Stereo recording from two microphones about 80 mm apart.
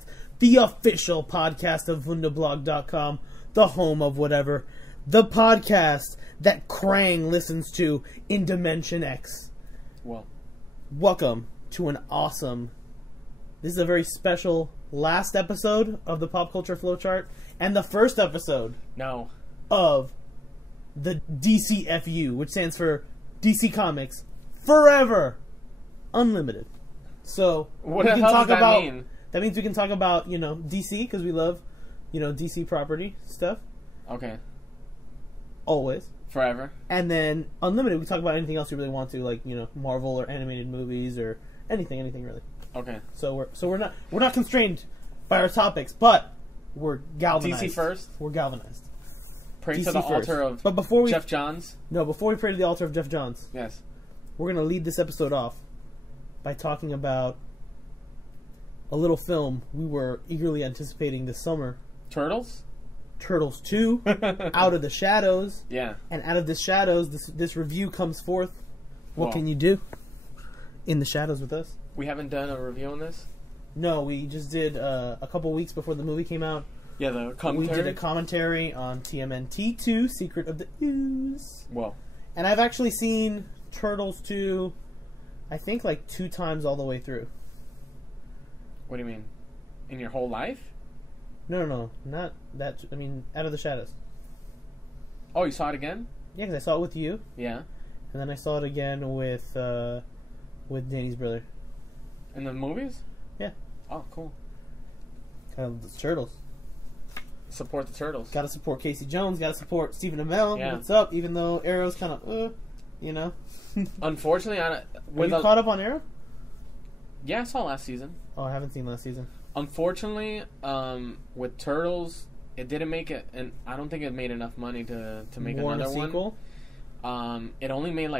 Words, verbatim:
the official podcast of Wunderblog dot com, the home of whatever, the podcast that Krang listens to in Dimension X. Well, welcome to an awesome, this is a very special last episode of the Pop Culture Flowchart, and the first episode no. of the D C F U, which stands for D C Comics Forever Unlimited. So what we can talk that about mean? That means we can talk about, you know, D C, because we love, you know, D C property stuff. Okay. Always. Forever. And then Unlimited, we can talk about anything else you really want to, like, you know, Marvel or animated movies or anything, anything really. Okay. So we're so we're not we're not constrained by our topics, but we're galvanized. D C first. We're galvanized. Pray D C to the first. altar of but before we, Jeff Johns. No, before we pray to the altar of Jeff Johns. Yes. We're gonna lead this episode off by talking about a little film we were eagerly anticipating this summer. Turtles? Turtles two, Out of the Shadows. Yeah. And out of the shadows, this this review comes forth. What Whoa. can you do in the shadows with us? We haven't done a review on this? No, we just did uh, a couple weeks before the movie came out. Yeah, the commentary? We did a commentary on T M N T two, Secret of the Ooze. Whoa. And I've actually seen Turtles two, I think like two times all the way through. What do you mean? In your whole life? No, no, no. Not that. I mean, Out of the Shadows. Oh, you saw it again? Yeah, because I saw it with you. Yeah. And then I saw it again with uh, with Danny's brother. In the movies? Yeah. Oh, cool. Kind of the Turtles. Support the Turtles. Gotta support Casey Jones. Gotta support Stephen Amell. Yeah. What's up? Even though Arrow's kind of, uh, you know. Unfortunately, I don't... Are you a, caught up on Arrow? Yeah, I saw last season. Oh, I haven't seen last season. Unfortunately, um, with Turtles, it didn't make it, and I don't think it made enough money to to make Warren another a sequel? one. Um, it only made like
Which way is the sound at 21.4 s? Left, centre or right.
Left.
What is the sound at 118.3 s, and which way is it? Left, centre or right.
Speech, left.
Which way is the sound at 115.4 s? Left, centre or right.
Left.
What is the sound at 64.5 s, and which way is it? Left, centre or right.
Speech, left.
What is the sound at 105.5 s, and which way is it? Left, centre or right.
Speech, left.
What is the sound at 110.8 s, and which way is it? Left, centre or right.
Speech, left.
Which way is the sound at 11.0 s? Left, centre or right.
Left.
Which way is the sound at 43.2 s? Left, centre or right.
Left.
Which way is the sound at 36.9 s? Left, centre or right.
Left.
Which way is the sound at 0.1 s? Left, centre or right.
Left.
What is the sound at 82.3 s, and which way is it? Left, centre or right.
Speech, left.